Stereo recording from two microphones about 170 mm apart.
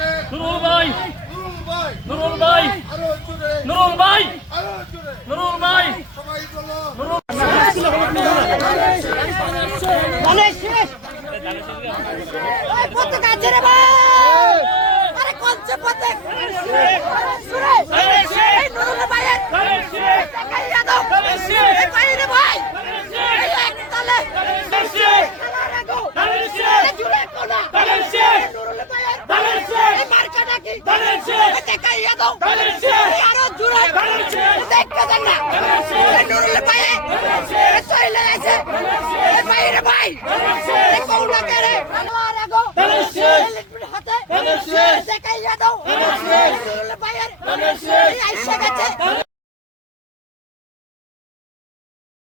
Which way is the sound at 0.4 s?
Centre (ahead or behind).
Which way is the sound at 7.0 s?
5° left (ahead or behind).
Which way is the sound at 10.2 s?
40° right (ahead or behind).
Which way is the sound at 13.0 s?
25° right (ahead or behind).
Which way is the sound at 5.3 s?
5° left (ahead or behind).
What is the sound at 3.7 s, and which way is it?
A man's voice, 5° left (ahead or behind).